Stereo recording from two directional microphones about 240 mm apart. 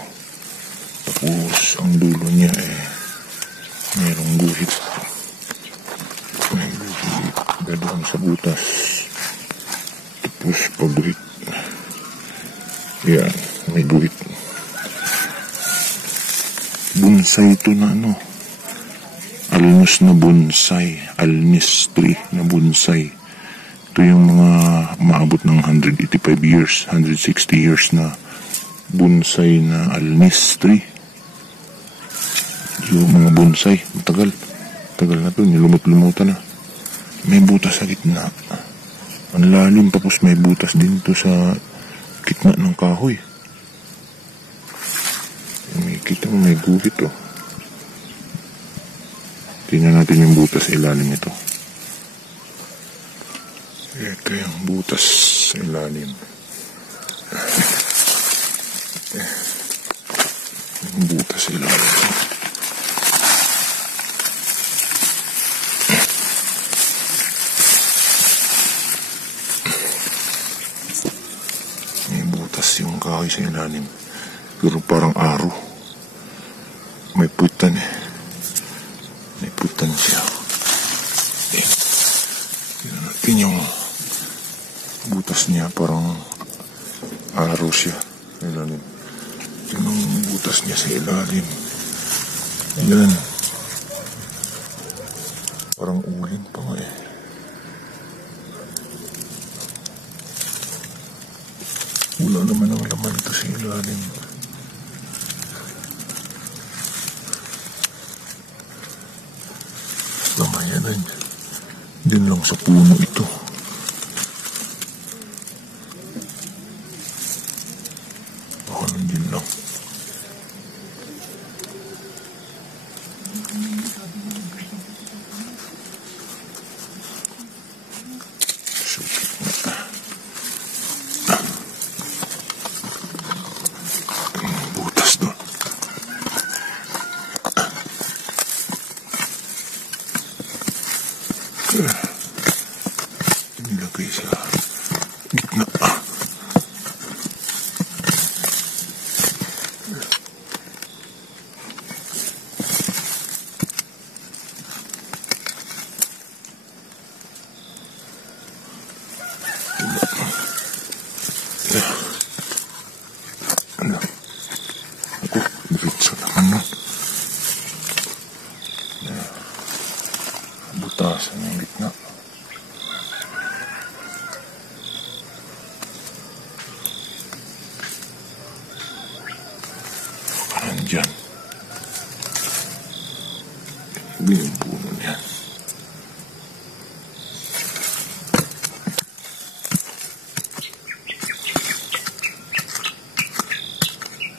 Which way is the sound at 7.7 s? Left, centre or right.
Centre.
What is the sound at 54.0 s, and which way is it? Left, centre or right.
Speech, centre.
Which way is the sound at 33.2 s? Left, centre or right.
Centre.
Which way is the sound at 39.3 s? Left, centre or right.
Centre.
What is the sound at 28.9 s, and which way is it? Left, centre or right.
Speech, centre.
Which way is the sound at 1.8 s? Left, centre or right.
Centre.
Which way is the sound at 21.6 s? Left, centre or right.
Centre.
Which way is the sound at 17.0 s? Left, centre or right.
Centre.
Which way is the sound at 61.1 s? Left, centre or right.
Centre.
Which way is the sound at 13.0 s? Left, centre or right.
Centre.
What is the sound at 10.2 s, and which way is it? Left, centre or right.
Insect, centre.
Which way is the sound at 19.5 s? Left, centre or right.
Centre.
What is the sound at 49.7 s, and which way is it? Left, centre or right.
Speech, centre.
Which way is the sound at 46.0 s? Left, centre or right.
Centre.